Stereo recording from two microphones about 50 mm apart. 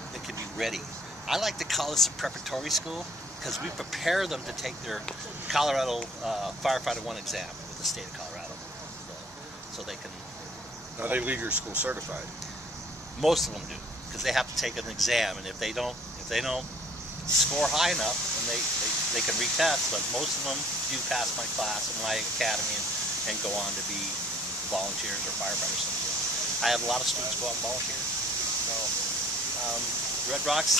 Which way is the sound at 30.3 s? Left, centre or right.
Centre.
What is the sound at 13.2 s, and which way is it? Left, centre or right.
Speech, centre.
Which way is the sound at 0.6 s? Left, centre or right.
Centre.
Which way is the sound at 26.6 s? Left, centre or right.
Centre.